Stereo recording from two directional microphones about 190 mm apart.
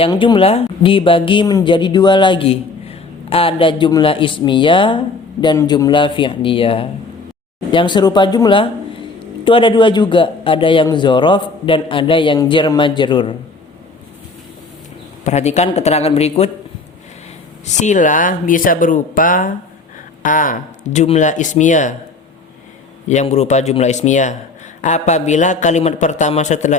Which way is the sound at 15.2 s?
35° left (ahead or behind).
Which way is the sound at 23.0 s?
35° left (ahead or behind).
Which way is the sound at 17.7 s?
40° left (ahead or behind).